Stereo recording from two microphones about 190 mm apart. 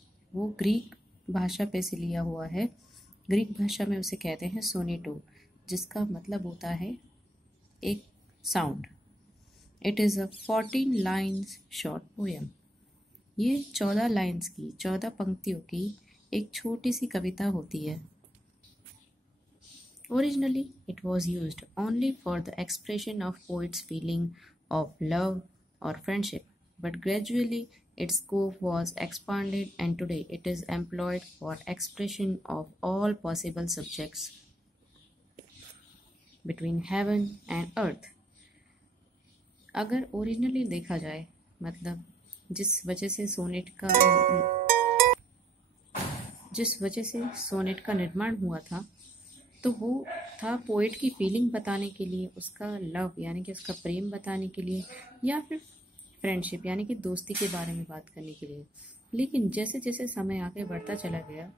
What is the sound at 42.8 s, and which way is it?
Speech, 5° right (ahead or behind).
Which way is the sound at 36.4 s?
5° right (ahead or behind).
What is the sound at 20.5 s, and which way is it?
Speech, centre (ahead or behind).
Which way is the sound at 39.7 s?
5° right (ahead or behind).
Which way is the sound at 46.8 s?
5° right (ahead or behind).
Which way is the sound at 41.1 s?
5° right (ahead or behind).